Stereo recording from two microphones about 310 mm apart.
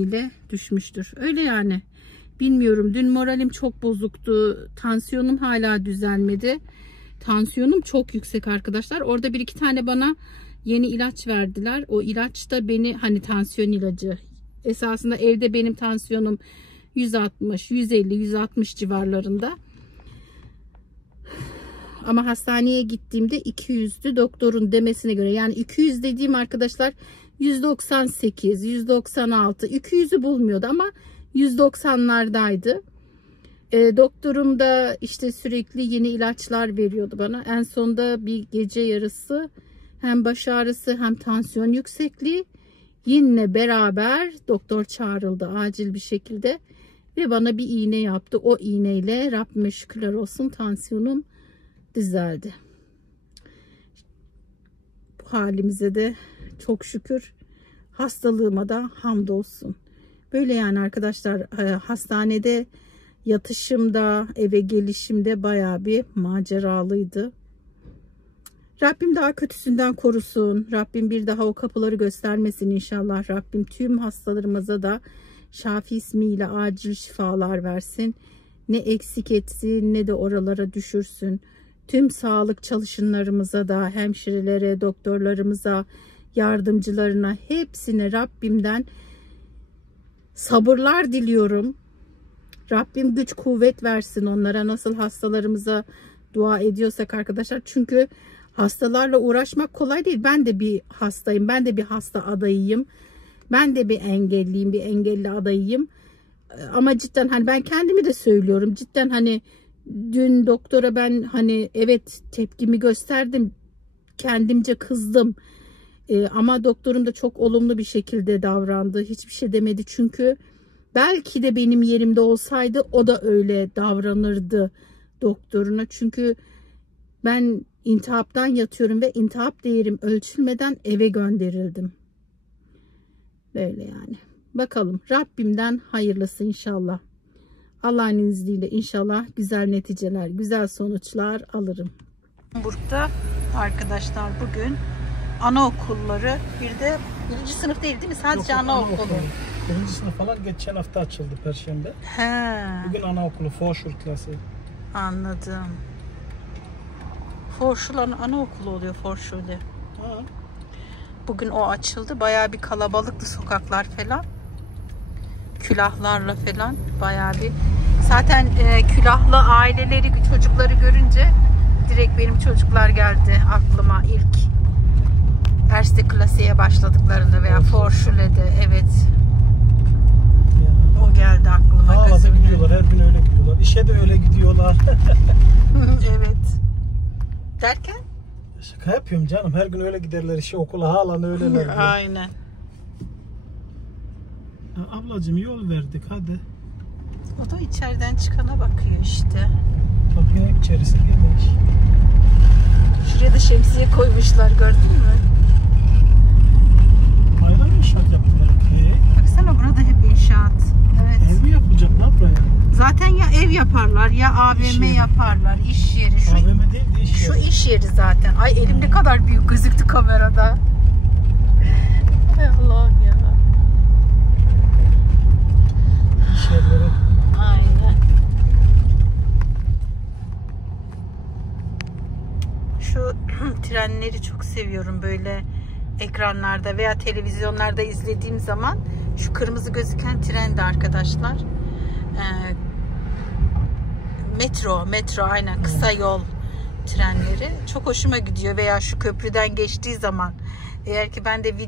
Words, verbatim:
ile düşmüştür. Öyle yani. Bilmiyorum. Dün moralim çok bozuktu. Tansiyonum hala düzelmedi. Tansiyonum çok yüksek arkadaşlar. Orada bir iki tane bana yeni ilaç verdiler. O ilaç da beni, hani tansiyon ilacı. Esasında evde benim tansiyonum yüz altmış, yüz elli, yüz altmış civarlarında. Ama hastaneye gittiğimde iki yüzdü doktorun demesine göre. Yani iki yüz dediğim arkadaşlar yüz doksan sekiz, yüz doksan altı, iki yüzü bulmuyordu ama yüz doksanlardaydı. E, doktorum da işte sürekli yeni ilaçlar veriyordu bana. En sonunda bir gece yarısı hem baş ağrısı hem tansiyon yüksekliği yine beraber doktor çağrıldı acil bir şekilde ve bana bir iğne yaptı. O iğneyle Rabbime şükürler olsun tansiyonum düzeldi. Bu halimize de çok şükür, hastalığıma da hamdolsun. Böyle yani arkadaşlar, hastanede yatışımda, eve gelişimde bayağı bir maceralıydı. Rabbim daha kötüsünden korusun. Rabbim bir daha o kapıları göstermesin inşallah. Rabbim tüm hastalarımıza da Şafi ismiyle acil şifalar versin. Ne eksik etsin ne de oralara düşürsün. Tüm sağlık çalışanlarımıza da, hemşirelere, doktorlarımıza, yardımcılarına, hepsine Rabbimden sabırlar diliyorum. Rabbim güç kuvvet versin onlara, nasıl hastalarımıza dua ediyorsak arkadaşlar. Çünkü hastalarla uğraşmak kolay değil. Ben de bir hastayım. Ben de bir hasta adayıyım. Ben de bir engelliyim. Bir engelli adayıyım. Ama cidden hani ben kendimi de söylüyorum. Cidden hani dün doktora ben hani evet tepkimi gösterdim. Kendimce kızdım. Ee, ama doktorum da çok olumlu bir şekilde davrandı. Hiçbir şey demedi. Çünkü belki de benim yerimde olsaydı o da öyle davranırdı doktoruna. Çünkü ben intihaptan yatıyorum ve intihap değerim ölçülmeden eve gönderildim. Böyle yani. Bakalım Rabbimden hayırlısı inşallah. Allah'ın izniyle inşallah güzel neticeler, güzel sonuçlar alırım. Burada arkadaşlar bugün anaokulları, bir de birinci sınıf değil değil mi? Sadece Yok, anaokulu. anaokulu. Birinci sınıf falan geçen hafta açıldı Perşembe. He. Bugün anaokulu, Vorschul klası. Anladım. Vorschul'un anaokulu oluyor Vorschul'de. Bugün o açıldı. Bayağı bir kalabalıktı sokaklar falan. Külahlarla falan bayağı bir. Zaten e, külahlı aileleri, çocukları görünce direkt benim çocuklar geldi aklıma ilk. Erste klasiye başladıklarında veya Vorschul'de evet. Ya. O geldi aklıma. Hala da gidiyorlar. Her gün öyle gidiyorlar. İşe de öyle gidiyorlar. Evet. Derken? Şaka yapıyorum canım. Her gün öyle giderler işe, okula, hala öyleler. Aynen. Ya ablacığım yol verdik hadi. O da içeriden çıkana bakıyor işte. Bakıyor içerisi gelmiş. Şuraya da şemsiye koymuşlar, gördün mü? Bayram inşaat yaptılar ki. Baksana burada hep inşaat. Evet. Ev mi yapılacak lan buraya? Zaten ya ev yaparlar ya A V M yaparlar, iş yeri. Şu, A V M değil de iş şu yeri. iş yeri zaten. Ay elim ne kadar büyük gözüktü kamerada. Ay Allah'ım ya. İş yerleri. Aynen. Şu trenleri çok seviyorum böyle ekranlarda veya televizyonlarda izlediğim zaman. Şu kırmızı gözüken tren de arkadaşlar. Ee, metro, metro aynen kısa yol trenleri çok hoşuma gidiyor veya şu köprüden geçtiği zaman eğer ki ben de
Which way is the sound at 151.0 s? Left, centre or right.
Left.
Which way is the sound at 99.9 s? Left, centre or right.
Centre.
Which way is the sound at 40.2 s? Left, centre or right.
Centre.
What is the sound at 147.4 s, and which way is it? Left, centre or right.
Speech, centre.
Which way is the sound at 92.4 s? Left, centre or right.
Centre.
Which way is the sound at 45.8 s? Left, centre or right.
Centre.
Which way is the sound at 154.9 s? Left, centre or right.
Centre.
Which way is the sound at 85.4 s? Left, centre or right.
Centre.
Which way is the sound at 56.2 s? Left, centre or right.
Centre.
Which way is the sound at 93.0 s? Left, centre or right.
Left.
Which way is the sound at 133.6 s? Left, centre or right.
Centre.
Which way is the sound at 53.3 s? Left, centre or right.
Centre.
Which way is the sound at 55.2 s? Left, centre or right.
Centre.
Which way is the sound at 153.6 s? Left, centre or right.
Left.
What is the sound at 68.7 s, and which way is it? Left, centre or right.
A woman's voice, centre.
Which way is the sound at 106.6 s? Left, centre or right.
Centre.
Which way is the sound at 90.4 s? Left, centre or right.
Centre.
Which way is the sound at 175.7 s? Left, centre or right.
Centre.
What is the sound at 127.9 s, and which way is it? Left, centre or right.
Speech, centre.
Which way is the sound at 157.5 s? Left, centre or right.
Centre.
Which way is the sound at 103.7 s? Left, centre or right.
Centre.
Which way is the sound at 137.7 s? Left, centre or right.
Centre.